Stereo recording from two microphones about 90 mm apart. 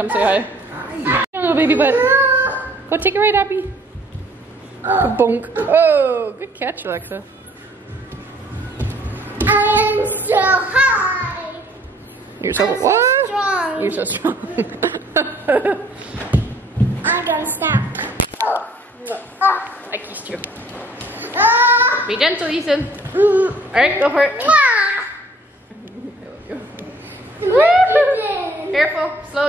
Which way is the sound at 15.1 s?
20° right (ahead or behind).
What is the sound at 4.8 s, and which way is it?
A woman's voice, 20° right (ahead or behind).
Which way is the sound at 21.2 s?
20° right (ahead or behind).